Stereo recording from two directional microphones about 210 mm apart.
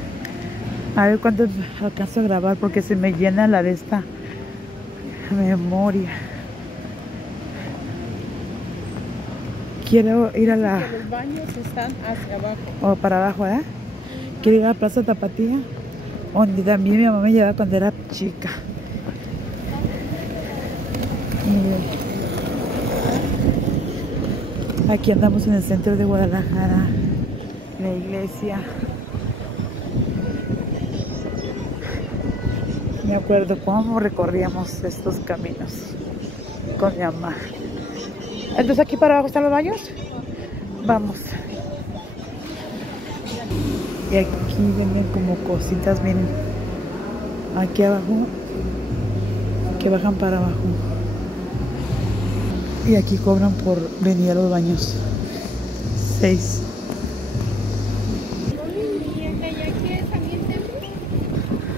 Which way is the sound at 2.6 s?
10° right (ahead or behind).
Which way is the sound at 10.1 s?
10° right (ahead or behind).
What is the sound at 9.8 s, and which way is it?
Speech, 20° right (ahead or behind).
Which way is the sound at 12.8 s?
10° right (ahead or behind).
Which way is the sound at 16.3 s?
25° right (ahead or behind).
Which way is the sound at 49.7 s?
25° right (ahead or behind).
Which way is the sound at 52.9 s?
15° right (ahead or behind).